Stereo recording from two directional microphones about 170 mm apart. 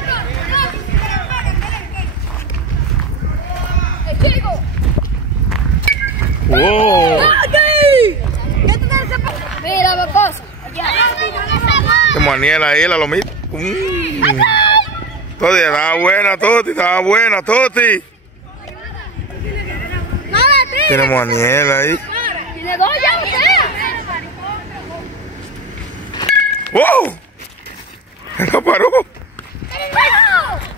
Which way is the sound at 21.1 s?
15° left (ahead or behind).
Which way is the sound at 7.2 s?
35° right (ahead or behind).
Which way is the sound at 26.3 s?
10° left (ahead or behind).